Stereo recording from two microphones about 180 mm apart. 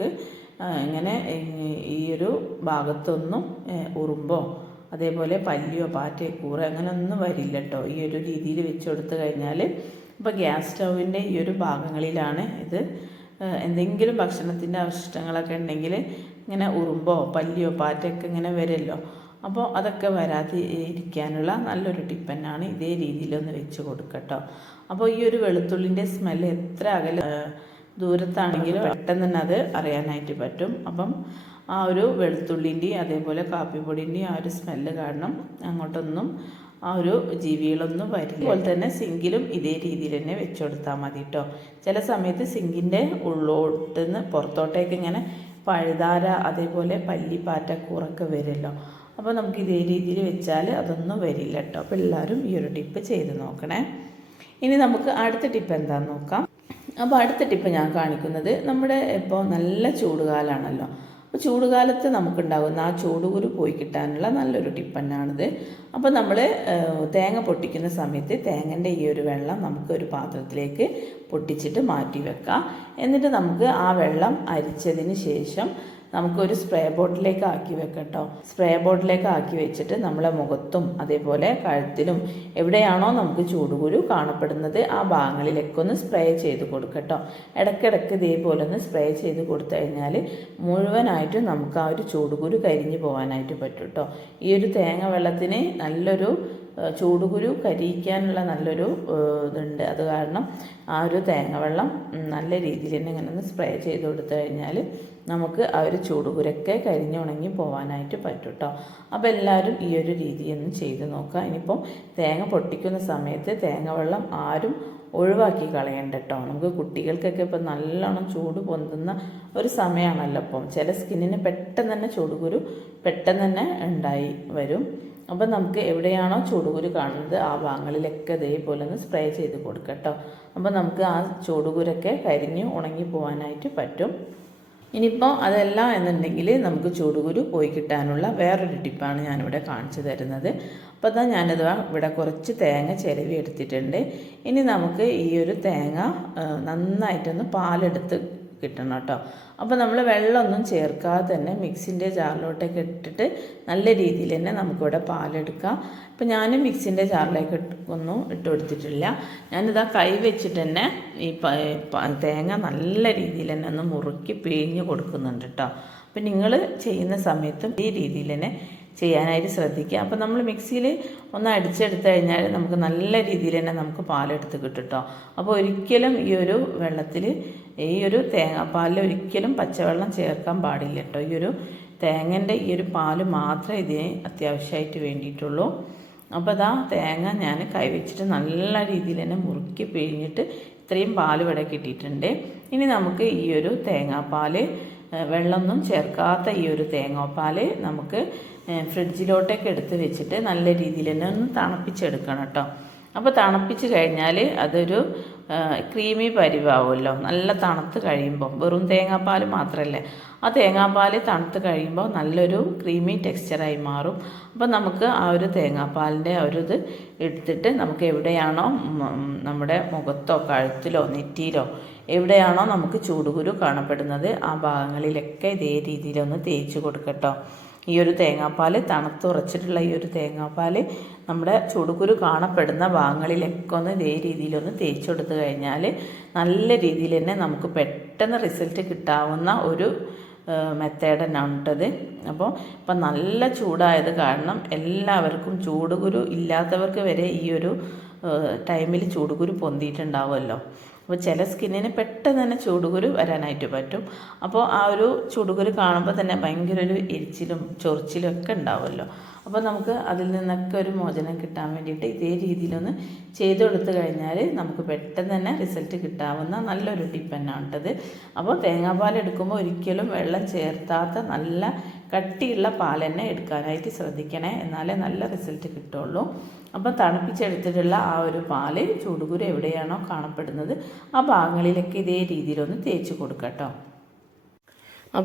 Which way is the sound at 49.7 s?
10° right (ahead or behind).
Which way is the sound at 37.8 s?
Centre (ahead or behind).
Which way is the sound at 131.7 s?
20° left (ahead or behind).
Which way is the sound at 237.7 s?
5° left (ahead or behind).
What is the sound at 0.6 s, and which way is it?
Speech, 15° left (ahead or behind).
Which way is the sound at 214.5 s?
5° left (ahead or behind).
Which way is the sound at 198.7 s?
10° left (ahead or behind).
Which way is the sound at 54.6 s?
Centre (ahead or behind).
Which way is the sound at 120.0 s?
25° left (ahead or behind).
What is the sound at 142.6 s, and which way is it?
A woman's voice, centre (ahead or behind).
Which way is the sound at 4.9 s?
10° left (ahead or behind).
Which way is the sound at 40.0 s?
Centre (ahead or behind).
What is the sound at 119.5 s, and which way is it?
A woman's voice, 15° left (ahead or behind).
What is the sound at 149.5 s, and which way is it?
A woman's voice, 5° left (ahead or behind).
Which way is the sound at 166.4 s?
5° left (ahead or behind).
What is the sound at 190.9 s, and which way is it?
A woman's voice, 5° left (ahead or behind).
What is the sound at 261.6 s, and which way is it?
A woman's voice, centre (ahead or behind).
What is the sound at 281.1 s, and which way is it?
A woman's voice, 5° left (ahead or behind).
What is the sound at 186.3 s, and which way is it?
A woman's voice, 10° left (ahead or behind).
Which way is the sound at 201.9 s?
Centre (ahead or behind).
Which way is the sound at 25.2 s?
Centre (ahead or behind).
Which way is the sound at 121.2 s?
5° left (ahead or behind).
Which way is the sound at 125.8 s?
25° right (ahead or behind).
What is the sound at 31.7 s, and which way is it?
A woman's voice, centre (ahead or behind).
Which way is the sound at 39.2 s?
35° right (ahead or behind).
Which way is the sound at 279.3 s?
10° left (ahead or behind).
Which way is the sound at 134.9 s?
5° left (ahead or behind).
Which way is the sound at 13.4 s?
Centre (ahead or behind).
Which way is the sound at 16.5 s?
Centre (ahead or behind).